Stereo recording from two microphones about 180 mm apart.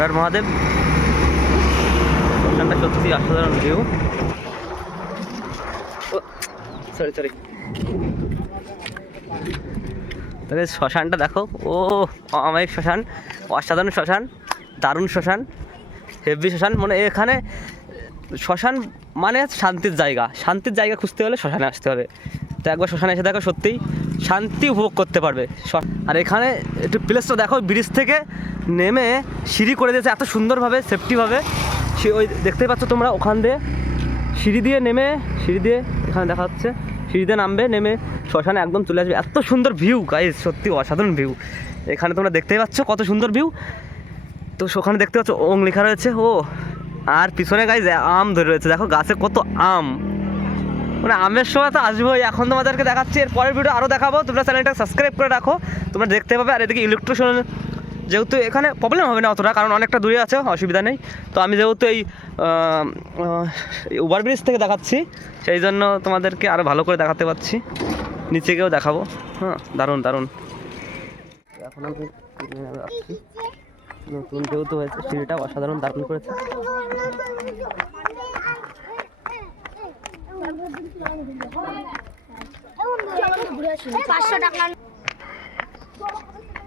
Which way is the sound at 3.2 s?
20° left (ahead or behind).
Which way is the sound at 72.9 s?
45° right (ahead or behind).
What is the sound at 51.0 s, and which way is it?
Speech, centre (ahead or behind).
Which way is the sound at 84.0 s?
50° right (ahead or behind).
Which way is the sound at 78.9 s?
15° right (ahead or behind).